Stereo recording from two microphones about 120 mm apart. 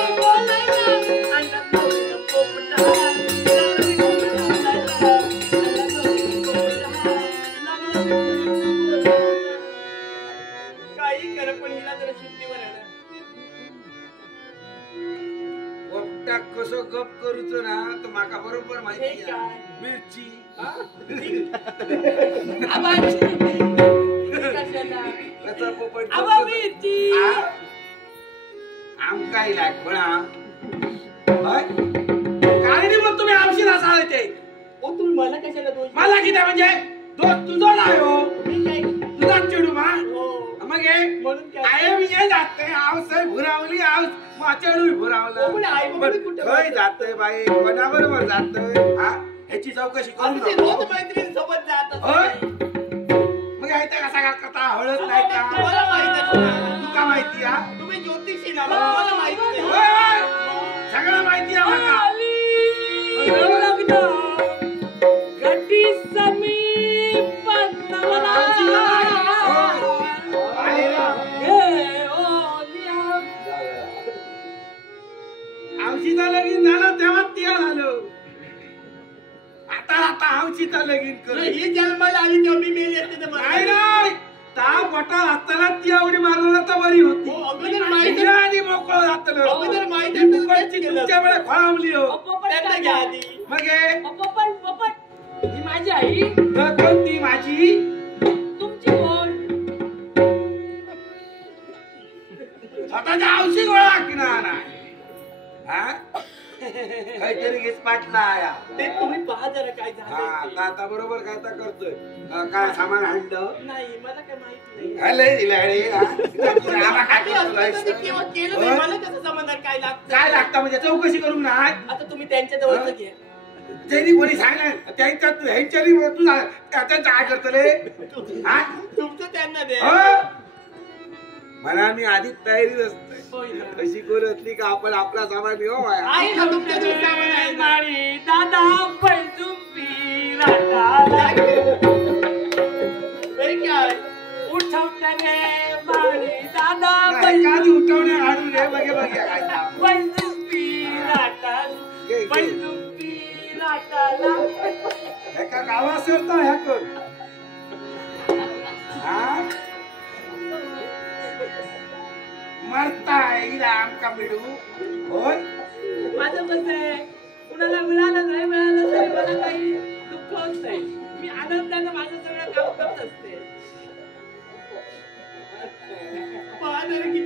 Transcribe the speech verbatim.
कसो गप करूचो ना तो माका बरोबर माहिती मिरची आमका इलाक पण कारणी मग तुम्ही आमशी नासाळ ते ओ तुम्ही मला कशाला दोष मला किती म्हणजे दोष तुझा नाही हो तुझा चिडू मा मग हे म्हणून आय मी हे जाते आवसय भुरावली आव माचेडू भुरावला पण आई बाबा कुठे होय जाते बाई कोणा बरोबर जातोय हा ह्याची चौकशी करून रोज मैत्रीण सोबत जात असते मग ऐता कसा कथा हळद नाही का मला माहिती आहे तुका माहिती आ तुम्ही ज्योतिषी ना मला माहिती आहे होय सगळं माहिती आहे मला लग्न गटी समीप नवला आमचीचा लगीन झालं तेव्हा तिया झालो आता आता आमचीचा लगीन कर ही जन्माला आली तेव्हा मी मेली असते तर नाही नाही ता पोटा असताना ती आवडी मारला तर बरी होती अगोदर माहिती आधी मोकळं जातलं अगोदर माहिती तुमची तुमच्या वेळे खोळावली हो त्यांना घ्या आधी मग हे पप्पन पप्पन ही माझी आई कोणती माझी तुमची कोण स्वतःच्या आवशी गोळा किना नाही काहीतरी घेत पाटला आया ते तुम्ही पहा जरा काय झालं आता बरोबर काय आता करतोय काय सामान आणलं नाही मला काय माहिती नाही हले दिलाडी आम्हा खाती असतो केव्हा केलं नाही मला कसं समजणार काय लागतं काय लागतं म्हणजे चौकशी करून ना आता तुम्ही त्यांच्या जवळच घ्या त्यांनी कोणी सांगणार त्यांच्या ह्यांच्यानी तू त्याचं काय करतले हा तुमचं त्यांना दे मला मी आधीच तयारीत असते अशी कोण असली का आपण आपला सामान घेऊ दादा उठवता रे माळी दादा काधी उठवणे हाडू रे बघे बघे काय पंजुपी राटाल पंजुपी राटाला एका गावासर तर ह्या कर हा मरता इला आमका मिळू होय माझं कसं आहे कुणाला मिळालं नाही मिळालं तरी मला काही दुःख होत नाही मी आनंदाने माझं सगळं काम करत असते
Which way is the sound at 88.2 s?
15° left (ahead or behind).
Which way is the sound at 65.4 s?
25° left (ahead or behind).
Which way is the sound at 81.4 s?
35° left (ahead or behind).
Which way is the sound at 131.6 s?
25° left (ahead or behind).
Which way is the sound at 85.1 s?
20° left (ahead or behind).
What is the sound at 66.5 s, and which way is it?
Music, 30° left (ahead or behind).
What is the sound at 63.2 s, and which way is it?
Music, 25° left (ahead or behind).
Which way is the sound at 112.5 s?
25° left (ahead or behind).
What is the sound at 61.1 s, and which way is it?
Yodeling, 20° left (ahead or behind).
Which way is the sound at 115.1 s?
25° left (ahead or behind).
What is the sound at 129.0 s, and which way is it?
A woman's voice, 30° left (ahead or behind).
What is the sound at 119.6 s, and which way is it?
A woman's voice, 30° left (ahead or behind).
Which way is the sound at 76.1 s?
15° left (ahead or behind).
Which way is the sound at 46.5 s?
15° left (ahead or behind).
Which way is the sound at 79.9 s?
20° left (ahead or behind).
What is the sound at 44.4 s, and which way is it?
A man's voice, 20° left (ahead or behind).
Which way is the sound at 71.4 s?
25° left (ahead or behind).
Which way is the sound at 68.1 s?
25° left (ahead or behind).